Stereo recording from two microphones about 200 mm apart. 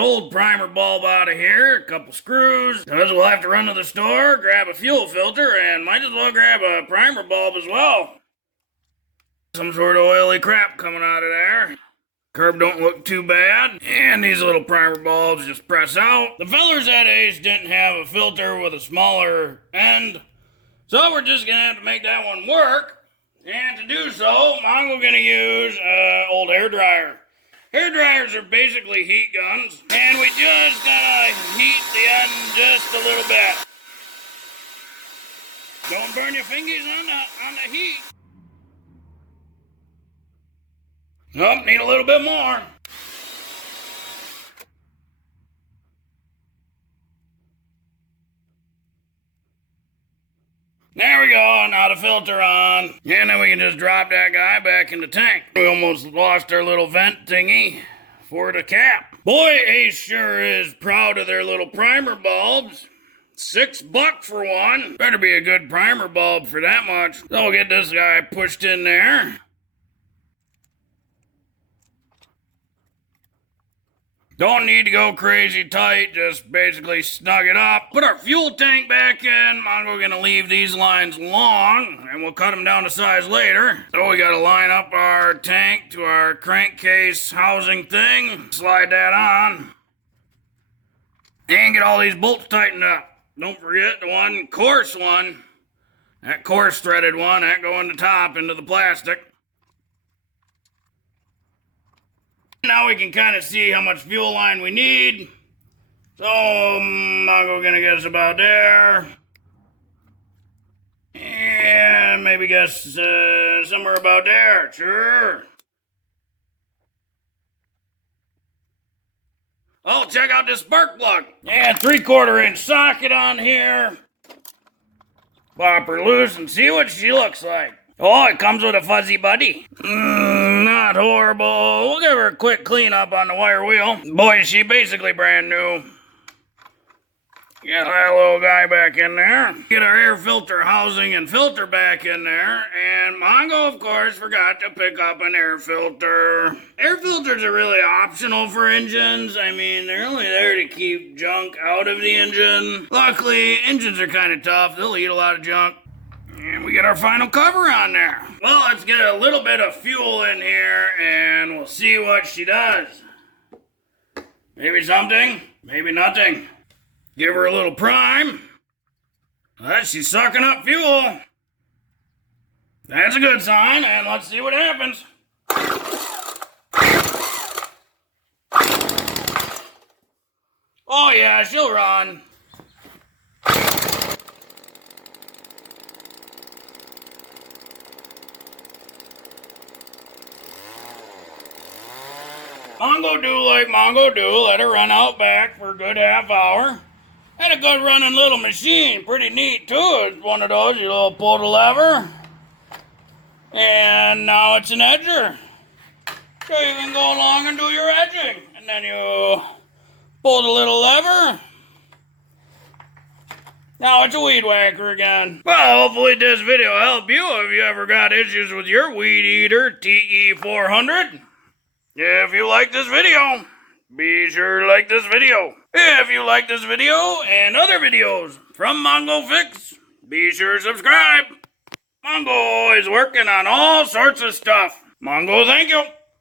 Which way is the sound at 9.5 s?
60° right (ahead or behind).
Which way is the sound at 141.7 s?
60° right (ahead or behind).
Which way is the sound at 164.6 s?
45° right (ahead or behind).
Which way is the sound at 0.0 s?
50° right (ahead or behind).